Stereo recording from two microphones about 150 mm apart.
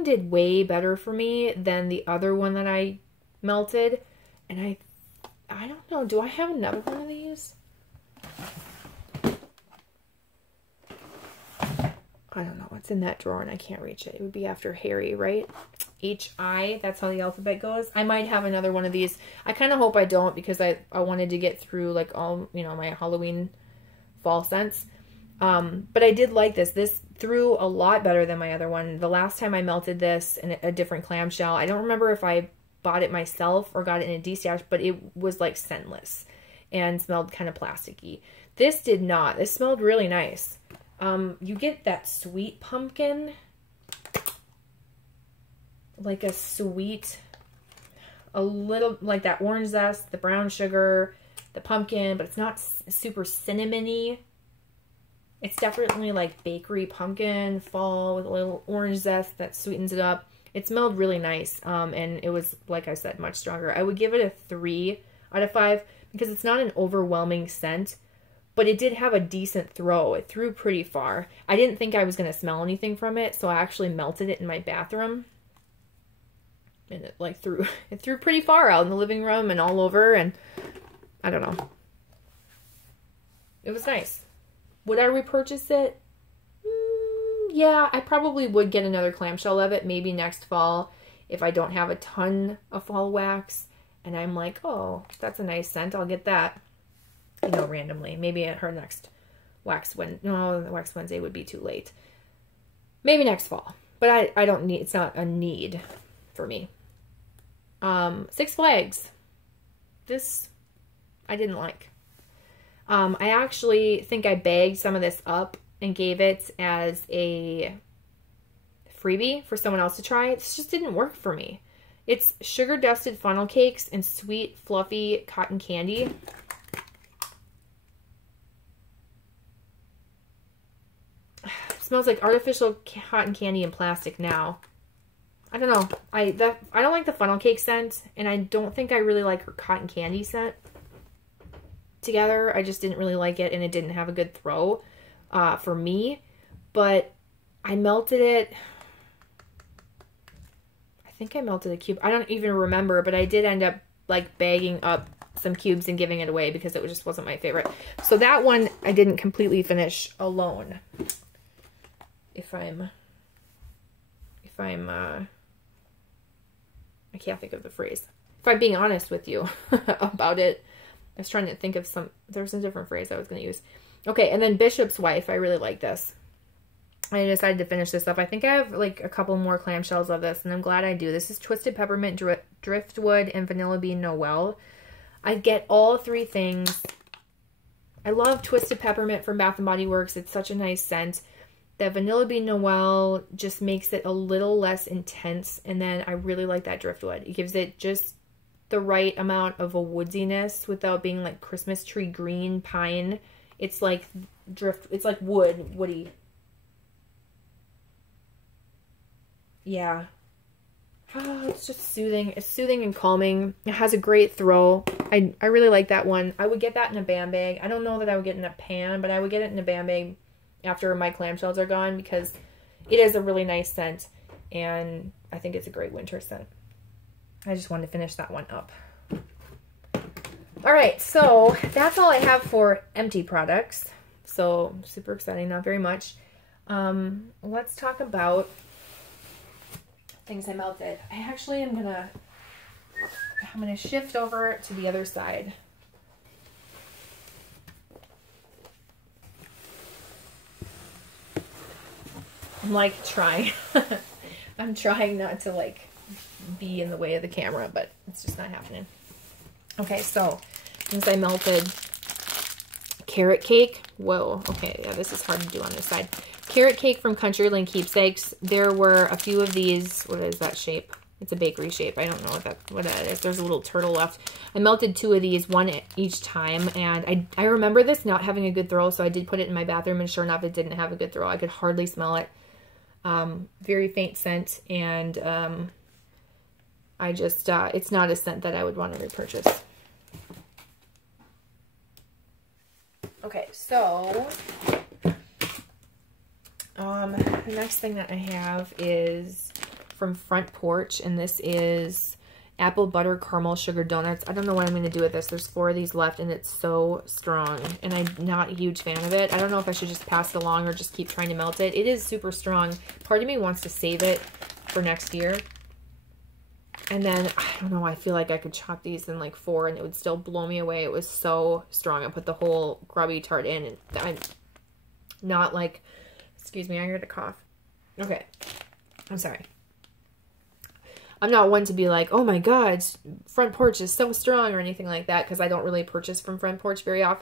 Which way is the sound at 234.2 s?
45° left (ahead or behind).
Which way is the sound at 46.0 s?
40° left (ahead or behind).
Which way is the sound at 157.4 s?
45° left (ahead or behind).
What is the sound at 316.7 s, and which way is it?
Crumpling, 65° right (ahead or behind).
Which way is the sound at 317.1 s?
45° right (ahead or behind).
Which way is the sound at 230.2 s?
75° left (ahead or behind).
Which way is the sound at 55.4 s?
45° left (ahead or behind).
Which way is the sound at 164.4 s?
45° left (ahead or behind).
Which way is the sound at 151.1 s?
40° left (ahead or behind).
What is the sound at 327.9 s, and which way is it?
Speech, 35° right (ahead or behind).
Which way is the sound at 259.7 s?
70° right (ahead or behind).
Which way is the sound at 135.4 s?
50° left (ahead or behind).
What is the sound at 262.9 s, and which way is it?
Speech, 40° right (ahead or behind).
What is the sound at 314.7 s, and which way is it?
Speech, 45° right (ahead or behind).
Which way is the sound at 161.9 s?
35° left (ahead or behind).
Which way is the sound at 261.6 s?
10° right (ahead or behind).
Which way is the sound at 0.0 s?
40° left (ahead or behind).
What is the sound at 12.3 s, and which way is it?
Speech, 35° left (ahead or behind).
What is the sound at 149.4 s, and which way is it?
Finger snapping, 10° right (ahead or behind).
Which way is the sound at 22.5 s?
40° left (ahead or behind).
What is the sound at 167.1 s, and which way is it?
Speech, 40° left (ahead or behind).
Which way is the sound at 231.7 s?
75° left (ahead or behind).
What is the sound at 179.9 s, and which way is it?
Speech, 60° left (ahead or behind).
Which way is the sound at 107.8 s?
40° left (ahead or behind).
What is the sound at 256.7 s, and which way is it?
Speech, 50° right (ahead or behind).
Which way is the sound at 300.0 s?
30° right (ahead or behind).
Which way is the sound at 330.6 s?
40° right (ahead or behind).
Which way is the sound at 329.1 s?
60° right (ahead or behind).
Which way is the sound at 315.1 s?
65° right (ahead or behind).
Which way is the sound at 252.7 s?
45° right (ahead or behind).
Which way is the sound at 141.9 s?
45° left (ahead or behind).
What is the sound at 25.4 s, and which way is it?
Speech, 50° left (ahead or behind).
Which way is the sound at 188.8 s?
45° left (ahead or behind).